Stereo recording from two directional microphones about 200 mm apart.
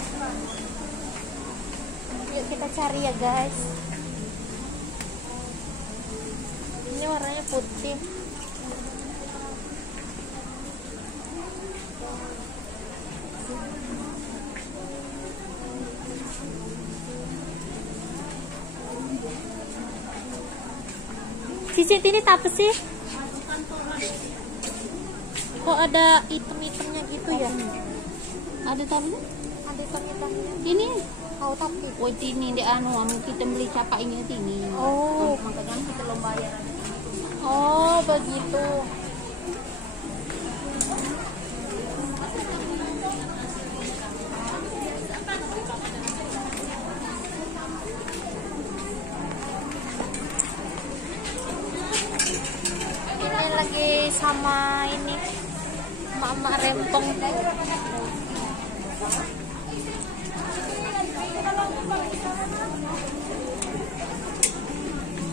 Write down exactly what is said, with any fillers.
Yuk kita cari ya guys. Ini warnanya putih. Cicit ini apa sih? Kok ada item-itemnya gitu ya? Ada taruhnya? Ada item-itemnya. Ini? Oh tapi. Oh ini di anu kita beli capainya ini. Oh. Makanya kita lomba bayar. Oh begitu. Ini lagi sama ini mama rempong.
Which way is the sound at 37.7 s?
20° right (ahead or behind).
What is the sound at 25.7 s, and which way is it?
Speech, 20° right (ahead or behind).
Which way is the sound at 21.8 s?
10° right (ahead or behind).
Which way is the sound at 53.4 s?
15° right (ahead or behind).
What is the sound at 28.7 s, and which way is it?
Speech, 30° right (ahead or behind).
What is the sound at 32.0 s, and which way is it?
Speech, 25° right (ahead or behind).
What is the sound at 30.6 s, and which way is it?
Speech, 25° right (ahead or behind).